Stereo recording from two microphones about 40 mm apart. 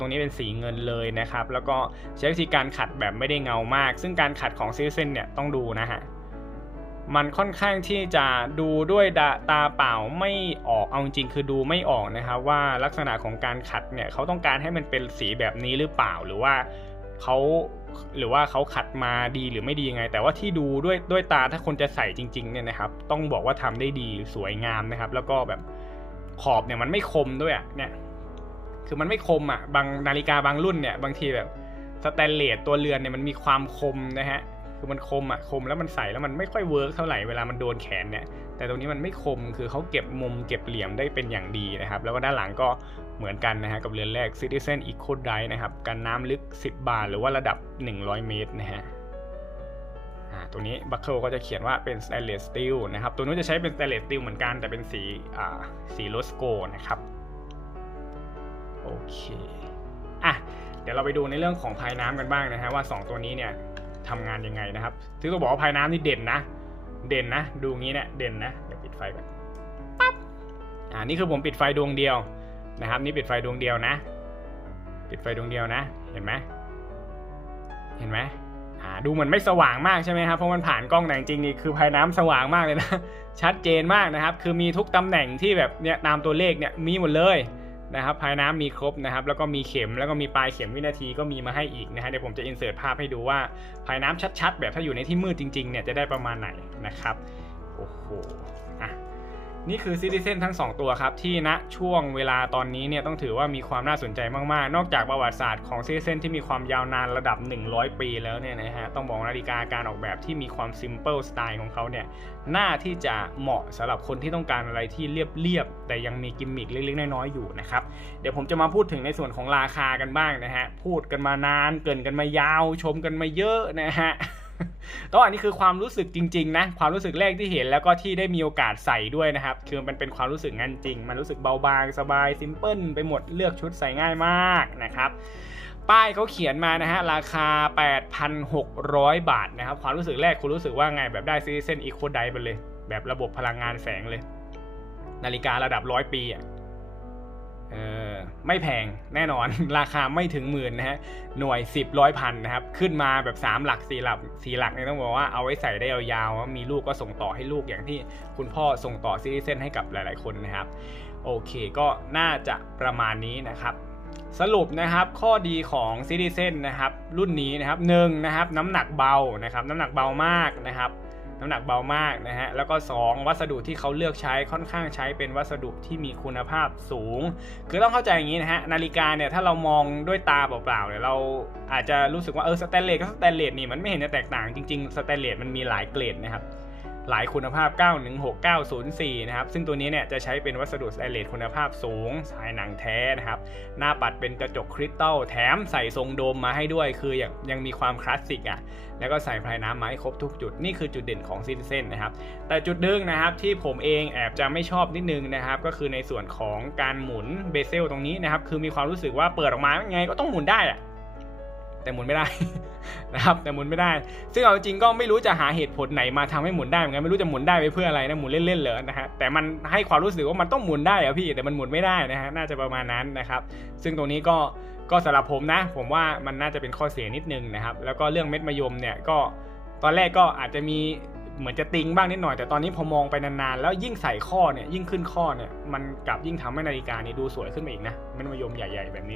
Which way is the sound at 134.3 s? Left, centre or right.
Right.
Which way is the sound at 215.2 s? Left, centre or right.
Centre.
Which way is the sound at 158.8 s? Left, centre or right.
Centre.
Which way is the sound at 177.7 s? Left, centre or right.
Centre.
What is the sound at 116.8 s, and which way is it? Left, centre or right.
A man's voice, right.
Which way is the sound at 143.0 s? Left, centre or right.
Centre.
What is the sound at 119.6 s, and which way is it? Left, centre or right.
Speech, right.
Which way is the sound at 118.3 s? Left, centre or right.
Right.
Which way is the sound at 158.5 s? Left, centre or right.
Centre.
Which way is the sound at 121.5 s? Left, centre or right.
Right.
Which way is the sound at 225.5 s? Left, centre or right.
Centre.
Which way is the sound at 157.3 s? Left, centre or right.
Right.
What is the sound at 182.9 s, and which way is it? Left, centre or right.
A man's voice, centre.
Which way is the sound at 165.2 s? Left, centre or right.
Centre.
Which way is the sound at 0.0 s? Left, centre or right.
Centre.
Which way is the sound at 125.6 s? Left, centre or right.
Centre.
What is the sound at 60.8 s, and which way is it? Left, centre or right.
Speech, centre.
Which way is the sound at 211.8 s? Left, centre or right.
Centre.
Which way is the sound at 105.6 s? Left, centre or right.
Centre.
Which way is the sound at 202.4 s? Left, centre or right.
Right.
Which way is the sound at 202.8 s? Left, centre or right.
Right.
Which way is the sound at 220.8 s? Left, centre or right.
Centre.